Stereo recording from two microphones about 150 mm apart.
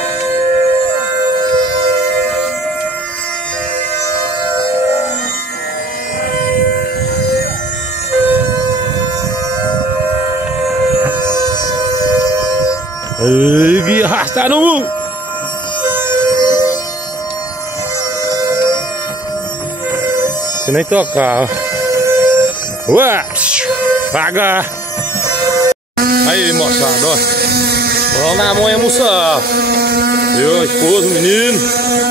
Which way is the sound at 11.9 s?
25° left (ahead or behind).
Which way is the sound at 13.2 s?
15° right (ahead or behind).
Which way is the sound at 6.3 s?
75° left (ahead or behind).